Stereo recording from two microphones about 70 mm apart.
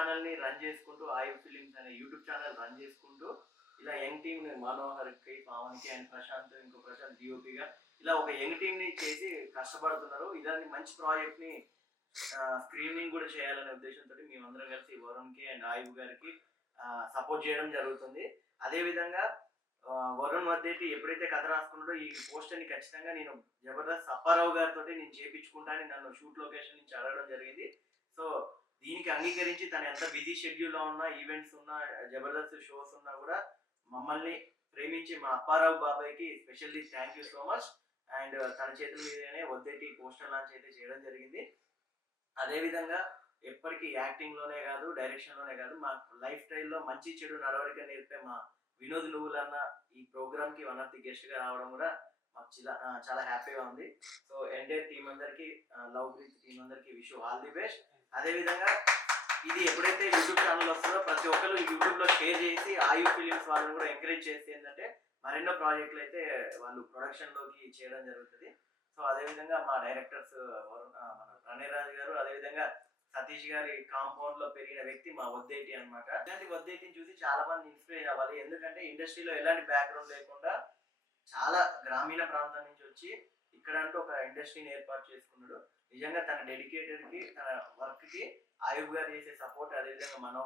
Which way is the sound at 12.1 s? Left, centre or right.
Centre.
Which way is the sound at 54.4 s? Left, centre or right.
Centre.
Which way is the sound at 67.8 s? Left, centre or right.
Centre.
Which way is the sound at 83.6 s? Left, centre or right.
Right.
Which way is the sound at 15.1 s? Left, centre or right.
Right.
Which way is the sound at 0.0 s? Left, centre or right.
Centre.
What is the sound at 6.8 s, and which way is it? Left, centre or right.
A man's voice, centre.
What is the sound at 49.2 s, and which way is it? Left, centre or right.
Music, right.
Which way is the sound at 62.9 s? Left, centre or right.
Centre.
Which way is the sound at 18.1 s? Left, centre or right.
Centre.